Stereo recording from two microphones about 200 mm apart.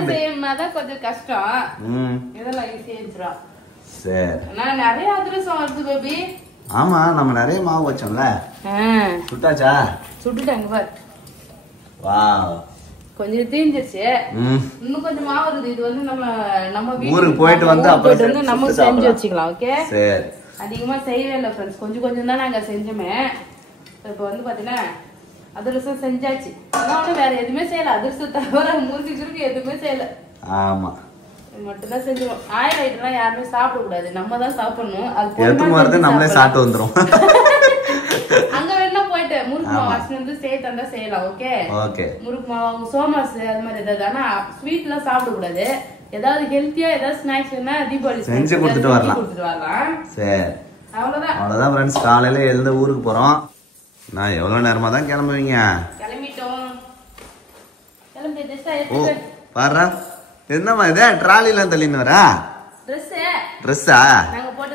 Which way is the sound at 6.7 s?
15° left (ahead or behind).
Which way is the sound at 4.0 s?
15° left (ahead or behind).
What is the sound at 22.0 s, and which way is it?
A woman's voice, 5° left (ahead or behind).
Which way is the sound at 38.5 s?
Centre (ahead or behind).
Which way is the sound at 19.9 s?
15° left (ahead or behind).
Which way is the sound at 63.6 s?
10° left (ahead or behind).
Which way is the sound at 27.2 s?
5° left (ahead or behind).